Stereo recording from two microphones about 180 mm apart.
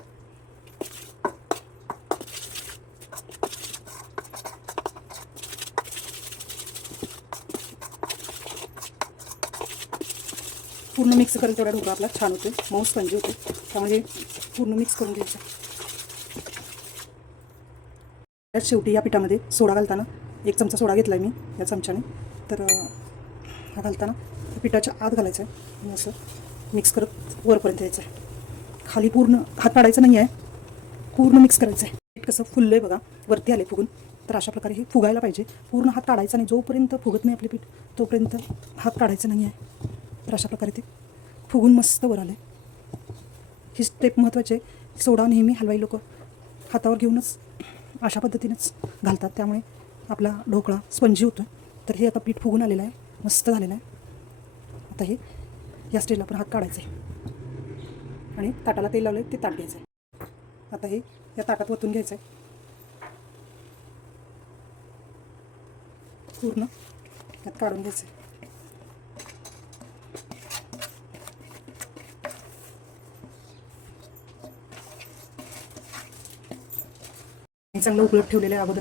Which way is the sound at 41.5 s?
50° left (ahead or behind).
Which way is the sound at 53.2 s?
60° left (ahead or behind).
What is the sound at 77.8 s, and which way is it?
Speech, 50° left (ahead or behind).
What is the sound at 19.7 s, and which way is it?
Speech, 40° left (ahead or behind).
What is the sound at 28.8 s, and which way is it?
A woman's voice, 65° left (ahead or behind).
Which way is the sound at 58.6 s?
35° left (ahead or behind).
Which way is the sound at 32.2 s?
50° left (ahead or behind).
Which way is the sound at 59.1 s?
35° left (ahead or behind).